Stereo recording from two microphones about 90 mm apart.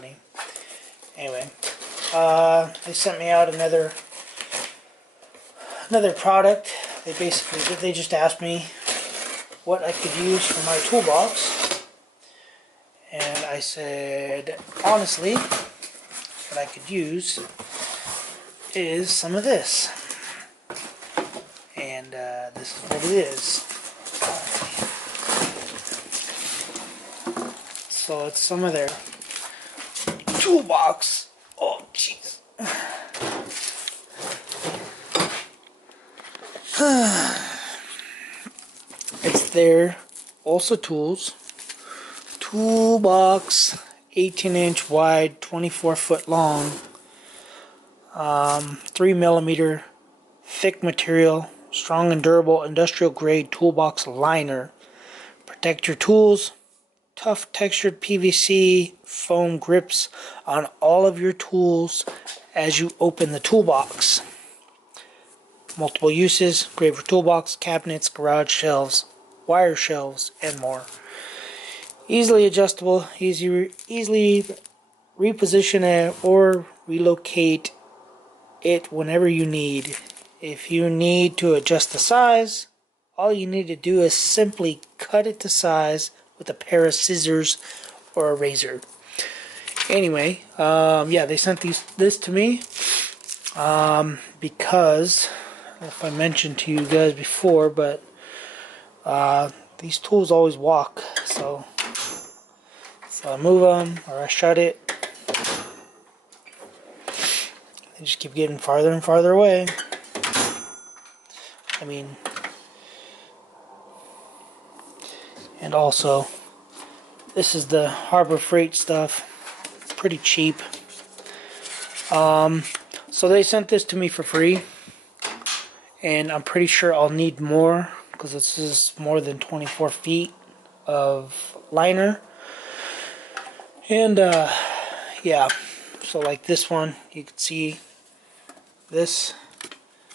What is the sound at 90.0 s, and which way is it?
Speech, 15° right (ahead or behind).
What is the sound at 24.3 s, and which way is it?
Horse, 25° right (ahead or behind).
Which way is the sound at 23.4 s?
Centre (ahead or behind).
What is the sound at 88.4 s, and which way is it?
Speech, 10° right (ahead or behind).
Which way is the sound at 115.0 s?
15° right (ahead or behind).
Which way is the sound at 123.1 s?
15° right (ahead or behind).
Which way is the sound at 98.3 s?
20° right (ahead or behind).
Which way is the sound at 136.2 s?
10° right (ahead or behind).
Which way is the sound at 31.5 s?
15° left (ahead or behind).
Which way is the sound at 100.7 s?
10° right (ahead or behind).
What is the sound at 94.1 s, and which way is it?
Speech, 20° right (ahead or behind).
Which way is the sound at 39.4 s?
10° right (ahead or behind).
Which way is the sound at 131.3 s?
15° right (ahead or behind).